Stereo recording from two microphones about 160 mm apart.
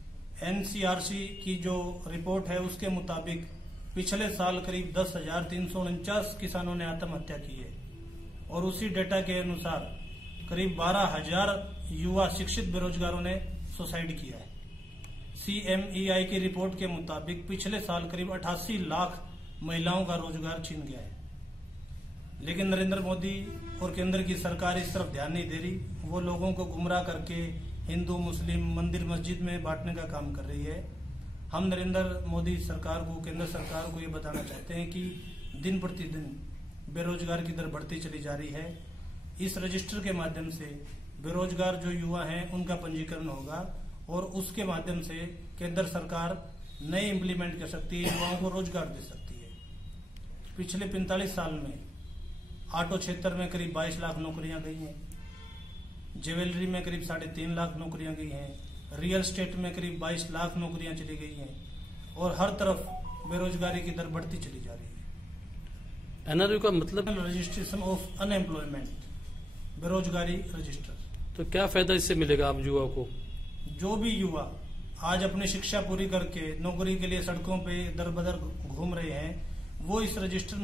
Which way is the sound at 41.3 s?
5° right (ahead or behind).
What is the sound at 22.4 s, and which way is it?
A man's voice, 10° right (ahead or behind).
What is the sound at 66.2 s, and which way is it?
A man's voice, 5° right (ahead or behind).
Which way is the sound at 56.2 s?
5° right (ahead or behind).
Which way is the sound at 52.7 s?
5° right (ahead or behind).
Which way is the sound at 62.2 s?
5° right (ahead or behind).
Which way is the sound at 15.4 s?
10° right (ahead or behind).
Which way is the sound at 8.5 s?
10° right (ahead or behind).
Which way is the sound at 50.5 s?
5° right (ahead or behind).